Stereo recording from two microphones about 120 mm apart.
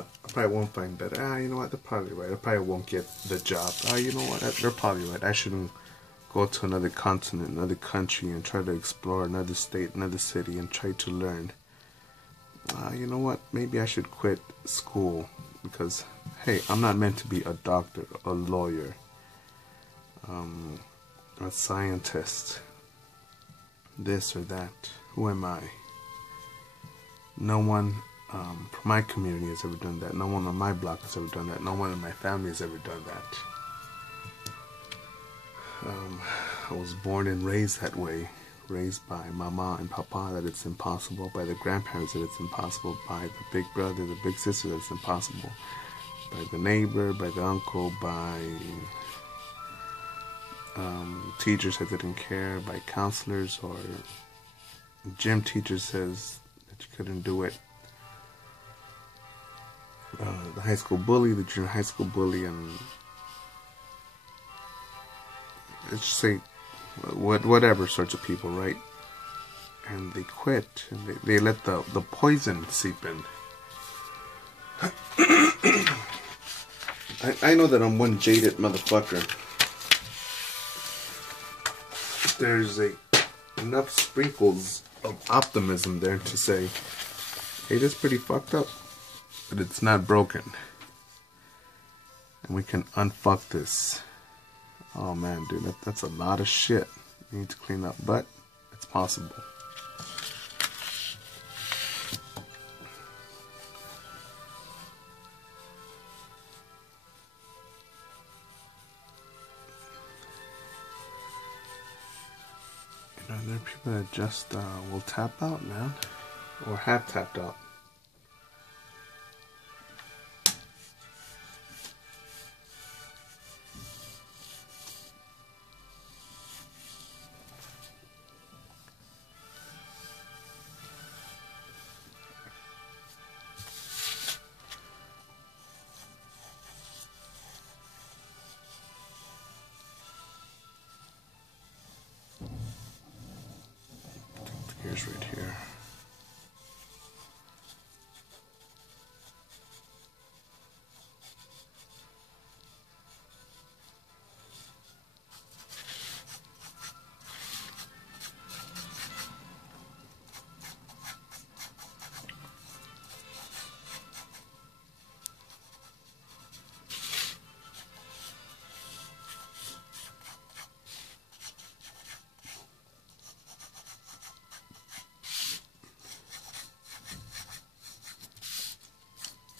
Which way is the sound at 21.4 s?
15° left (ahead or behind).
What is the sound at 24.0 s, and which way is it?
Speech, 15° left (ahead or behind).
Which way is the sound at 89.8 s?
5° left (ahead or behind).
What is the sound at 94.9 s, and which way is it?
Speech, 20° left (ahead or behind).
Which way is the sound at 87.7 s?
10° left (ahead or behind).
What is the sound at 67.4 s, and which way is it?
Speech, 15° left (ahead or behind).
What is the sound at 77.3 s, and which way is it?
Speech, 10° left (ahead or behind).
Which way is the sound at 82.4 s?
15° left (ahead or behind).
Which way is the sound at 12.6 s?
15° left (ahead or behind).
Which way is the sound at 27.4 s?
15° left (ahead or behind).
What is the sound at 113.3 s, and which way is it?
Speech, 15° left (ahead or behind).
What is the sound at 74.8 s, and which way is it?
Cough, 15° left (ahead or behind).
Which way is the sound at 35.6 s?
20° left (ahead or behind).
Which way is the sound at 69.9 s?
10° left (ahead or behind).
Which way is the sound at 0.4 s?
20° left (ahead or behind).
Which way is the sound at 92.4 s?
15° left (ahead or behind).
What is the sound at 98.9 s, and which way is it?
Music, 15° left (ahead or behind).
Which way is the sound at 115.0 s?
15° left (ahead or behind).